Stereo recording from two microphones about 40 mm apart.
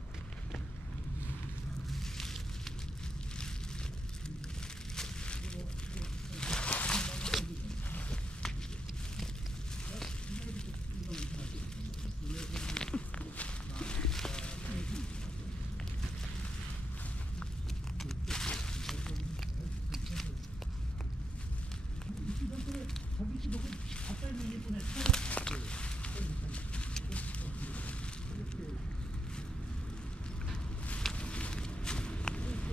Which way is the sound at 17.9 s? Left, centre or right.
Centre.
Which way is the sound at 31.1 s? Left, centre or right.
Left.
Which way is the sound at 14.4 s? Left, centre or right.
Left.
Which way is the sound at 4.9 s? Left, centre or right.
Left.